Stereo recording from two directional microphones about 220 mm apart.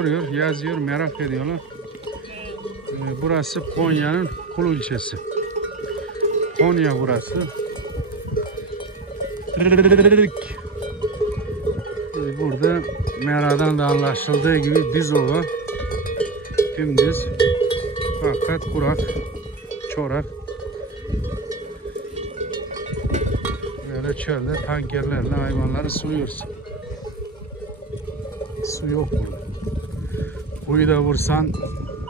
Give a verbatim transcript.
Yazıyor, merak ediyorlar. Burası Konya'nın Kulu ilçesi. Konya burası. Burada meradan da anlaşıldığı gibi düz ova, dümdüz, fakat kurak, çorak. Böyle çölde tankerlerle hayvanları suluyoruz. Su yok burada. Kuyu da vursan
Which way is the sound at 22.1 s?
30° right (ahead or behind).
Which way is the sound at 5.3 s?
35° right (ahead or behind).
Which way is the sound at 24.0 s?
5° left (ahead or behind).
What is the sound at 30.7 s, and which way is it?
Speech, 5° left (ahead or behind).